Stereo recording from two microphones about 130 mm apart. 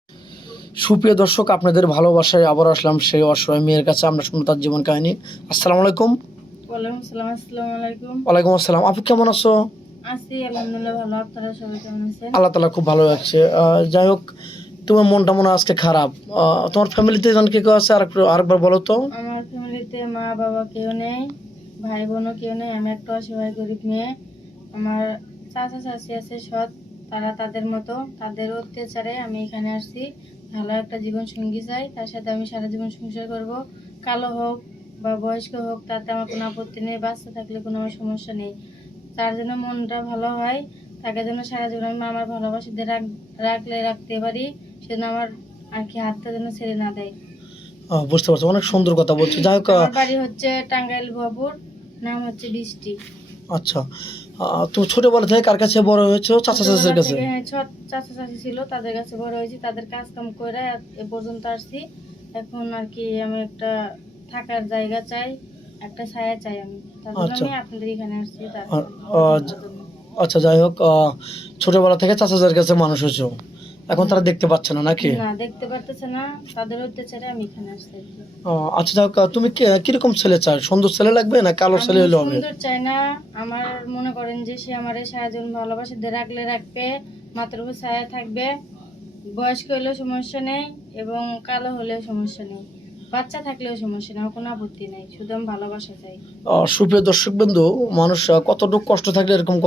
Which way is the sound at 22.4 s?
40° left (ahead or behind).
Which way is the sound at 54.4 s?
40° left (ahead or behind).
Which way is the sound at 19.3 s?
40° left (ahead or behind).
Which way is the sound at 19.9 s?
40° left (ahead or behind).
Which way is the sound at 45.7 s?
35° left (ahead or behind).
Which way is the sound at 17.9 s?
30° left (ahead or behind).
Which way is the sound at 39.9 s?
30° left (ahead or behind).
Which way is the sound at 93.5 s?
40° left (ahead or behind).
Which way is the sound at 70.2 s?
40° left (ahead or behind).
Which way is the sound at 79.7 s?
45° left (ahead or behind).